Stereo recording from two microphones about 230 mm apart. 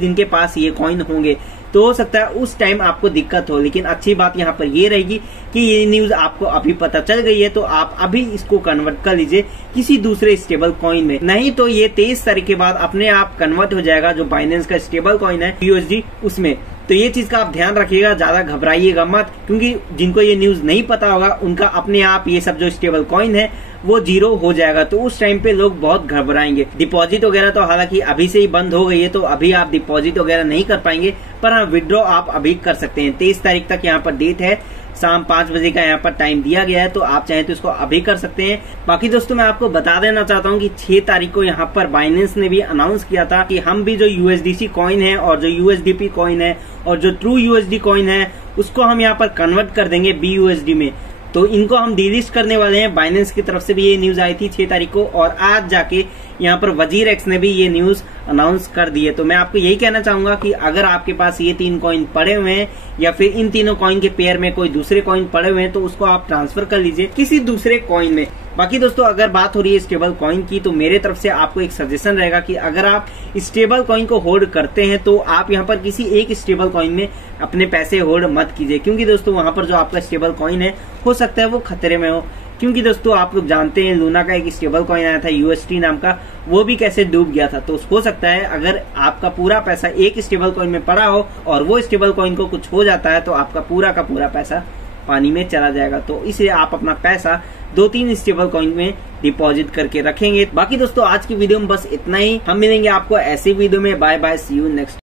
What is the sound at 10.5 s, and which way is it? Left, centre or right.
Speech, left.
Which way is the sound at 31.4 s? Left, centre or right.
Left.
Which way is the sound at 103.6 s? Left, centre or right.
Left.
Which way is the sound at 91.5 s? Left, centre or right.
Left.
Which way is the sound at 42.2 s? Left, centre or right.
Left.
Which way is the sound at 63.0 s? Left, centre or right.
Left.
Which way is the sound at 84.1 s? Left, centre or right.
Left.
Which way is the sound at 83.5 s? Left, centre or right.
Left.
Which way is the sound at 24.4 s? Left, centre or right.
Left.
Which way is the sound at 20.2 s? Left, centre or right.
Left.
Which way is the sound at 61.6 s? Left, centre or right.
Left.